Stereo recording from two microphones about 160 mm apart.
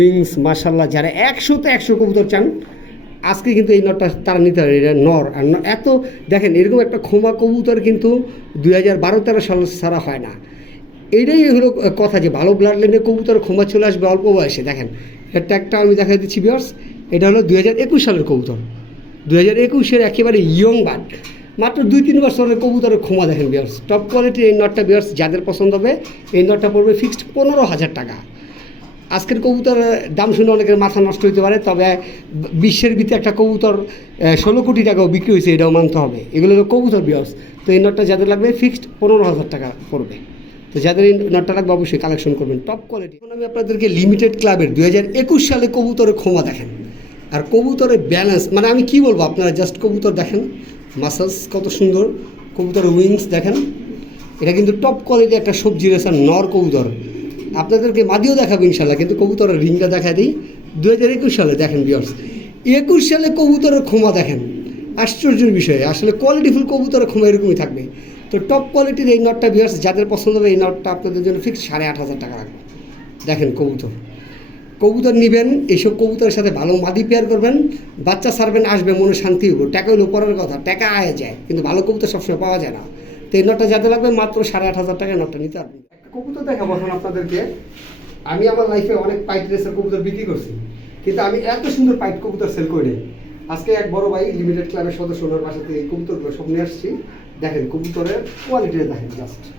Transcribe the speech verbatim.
Wings মাশাআল্লাহ, যারা একশোতে একশো কবুতর চান আজকে কিন্তু এই নটটা তারা নিতে পারে। এটা নর আর এত দেখেন এরকম একটা খোমা কবুতর কিন্তু দুই হাজার বারো তেরো সাল ছাড়া হয় না। এইটাই হলো কথা যে ভালো ব্লাড লাইনের কবুতর খোমা চলে আসবে অল্প বয়সে। দেখেন এর ট্যাগটা আমি দেখাই দিচ্ছি ভিউয়ার্স, এটা হলো দুই হাজার একুশ সালের কবুতর, দুই হাজার একুশের একেবারে ইয়ং বার্ড, মাত্র দুই তিন বছরের কবুতরের খোমা দেখেন ভিউয়ার্স। টপ কোয়ালিটির এই নটটা ভিউয়ার্স যাদের পছন্দ হবে এই নটটা পড়বে ফিক্সড পনেরো হাজার টাকা। আজকের কবুতরের দাম শুনে অনেকের মাথা নষ্ট হতে পারে, তবে বিশ্বের ভিতরে একটা কবুতর ষোলো কোটি টাকাও বিক্রি হয়েছে, এটাও মানতে হবে। এগুলো হলো কবুতর ভিউয়ার্স। তো এই নটটা যাদের লাগবে ফিক্সড পনেরো হাজার টাকা পড়বে। তো যাদের এই নটটা লাগবে অবশ্যই কালেকশন করবেন টপ কোয়ালিটি। এখন আমি আপনাদেরকে লিমিটেড ক্লাবের দুই হাজার একুশ সালে কবুতরের খোমা দেখেন আর কবুতরের ব্যালেন্স, মানে আমি কি বলবো, আপনারা জাস্ট কবুতর দেখেন, মাসাজ কত সুন্দর, কবুতরের উইংস দেখেন। এটা কিন্তু টপ কোয়ালিটি একটা সবজি রেসার নর কবুতর। আপনাদেরকে মাদিও দেখাবো ইনশাল্লাহ, কিন্তু কবুতরের রিংটা দেখা দিই। দু হাজার একুশ সালে দেখেন ভিউয়ার্স, একুশ সালে কবুতরের খোমা দেখেন, আশ্চর্যের বিষয়। আসলে কোয়ালিটিফুল কবুতরের খোমা এরকমই থাকবে। তো টপ কোয়ালিটির এই নটটা ভিউয়ার্স যাদের পছন্দ হবে এই নটটা আপনাদের জন্য ফিক্স সাড়ে আট হাজার টাকা লাগবে। দেখেন কবুতর কবুতর নেবেন, এইসব কবুতরের সাথে ভালো মাদি পেয়ার করবেন, বাচ্চা ছাড়বেন, আসবে, মনে শান্তি হইব। টাকা হইলো পরের কথা, টাকা আয় যায়, কিন্তু ভালো কবুতর সবসময় পাওয়া যায় না। তো এই নটটা যাদের লাগবে মাত্র সাড়ে আট হাজার টাকায় নটটা নিতে পারবেন। কবুতর দেখাবো এখন আপনাদেরকে। আমি আমার লাইফে অনেক পাইট রেসার কবুতর বিক্রি করছি, কিন্তু আমি এত সুন্দর পাইট কবুতর সেল করি। আজকে এক বড় ভাই লিমিটেড ক্লাবের সদস্য ওনার বাসাতে এই কবুতরগুলো সব নিয়ে আসছি। দেখেন কবুতরের কোয়ালিটি দেখেন জাস্ট।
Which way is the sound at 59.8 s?
65° left (ahead or behind).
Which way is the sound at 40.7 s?
90° left.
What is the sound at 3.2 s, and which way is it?
Speech, 90° left.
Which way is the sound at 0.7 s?
90° left.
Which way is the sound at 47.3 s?
75° left (ahead or behind).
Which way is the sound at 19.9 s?
70° left (ahead or behind).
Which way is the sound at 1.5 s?
75° left (ahead or behind).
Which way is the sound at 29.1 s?
75° left (ahead or behind).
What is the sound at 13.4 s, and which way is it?
A man's voice, 70° left (ahead or behind).